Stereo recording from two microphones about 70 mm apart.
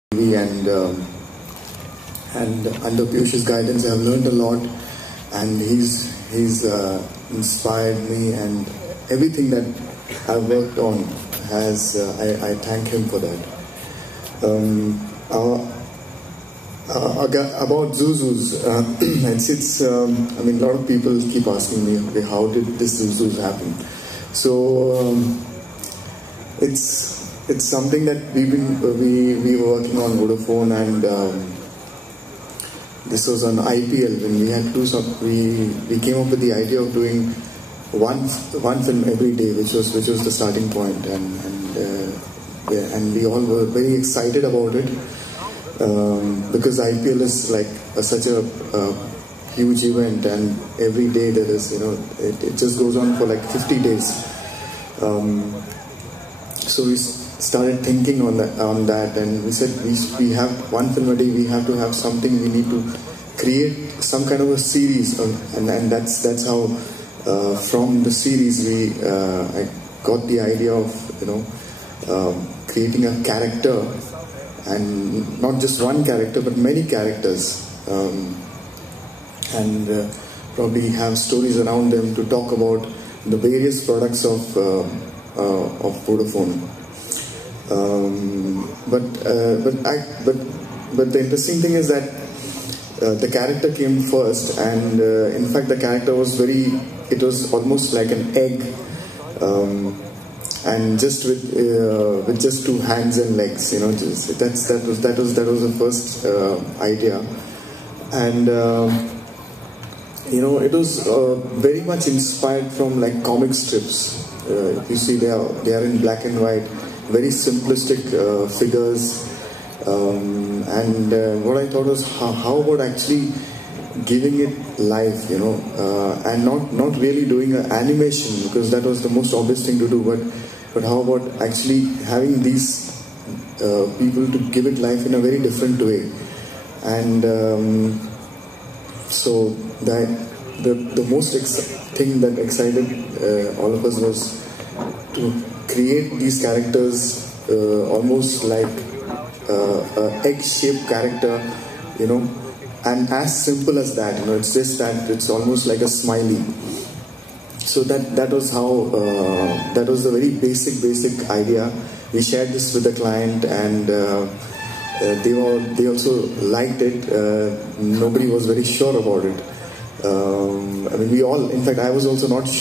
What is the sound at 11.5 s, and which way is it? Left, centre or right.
A man's voice, right.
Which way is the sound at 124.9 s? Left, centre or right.
Right.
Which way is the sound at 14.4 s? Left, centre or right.
Right.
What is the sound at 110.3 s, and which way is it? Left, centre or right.
A man's voice, right.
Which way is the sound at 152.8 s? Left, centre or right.
Right.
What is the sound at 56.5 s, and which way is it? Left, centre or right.
A man's voice, right.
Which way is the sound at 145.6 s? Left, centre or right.
Right.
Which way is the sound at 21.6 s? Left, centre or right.
Right.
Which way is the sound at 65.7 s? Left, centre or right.
Right.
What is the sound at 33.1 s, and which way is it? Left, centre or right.
A man's voice, right.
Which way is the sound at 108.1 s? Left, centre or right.
Right.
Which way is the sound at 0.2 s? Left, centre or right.
Right.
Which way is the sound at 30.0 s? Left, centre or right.
Right.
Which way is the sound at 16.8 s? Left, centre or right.
Right.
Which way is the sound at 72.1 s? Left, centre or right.
Right.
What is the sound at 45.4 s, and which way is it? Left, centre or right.
Vehicle, right.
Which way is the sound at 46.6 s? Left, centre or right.
Right.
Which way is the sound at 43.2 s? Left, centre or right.
Right.